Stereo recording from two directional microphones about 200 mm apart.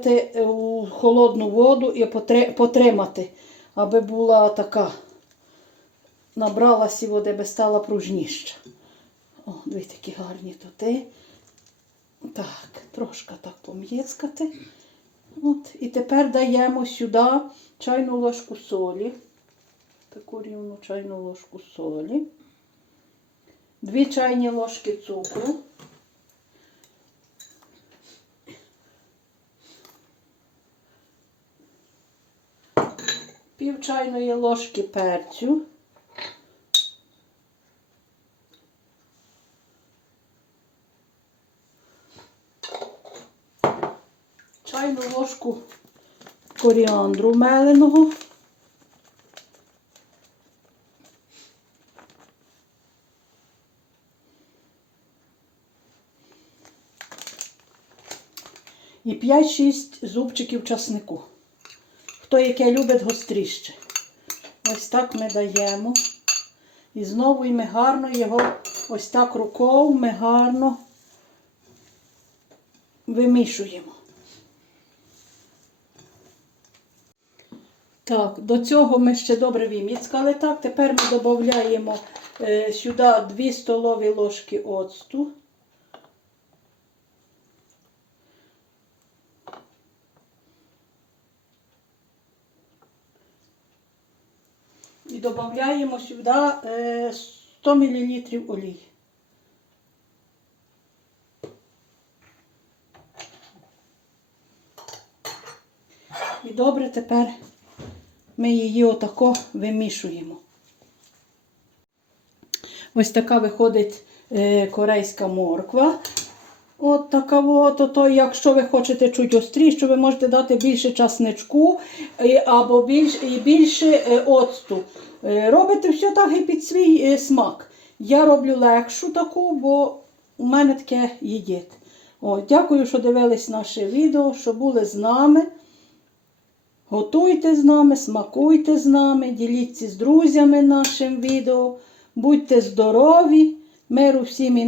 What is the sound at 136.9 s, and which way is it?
Speech, 30° left (ahead or behind).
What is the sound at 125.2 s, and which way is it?
Speech, 30° left (ahead or behind).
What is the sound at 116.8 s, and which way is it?
Speech, 40° left (ahead or behind).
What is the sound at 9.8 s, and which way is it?
Speech, 35° left (ahead or behind).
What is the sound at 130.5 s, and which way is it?
Speech, 35° left (ahead or behind).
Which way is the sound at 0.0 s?
35° left (ahead or behind).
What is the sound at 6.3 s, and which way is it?
Speech, 40° left (ahead or behind).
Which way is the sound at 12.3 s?
35° left (ahead or behind).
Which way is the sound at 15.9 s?
35° left (ahead or behind).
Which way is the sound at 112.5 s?
30° left (ahead or behind).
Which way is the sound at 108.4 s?
35° left (ahead or behind).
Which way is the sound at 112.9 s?
50° left (ahead or behind).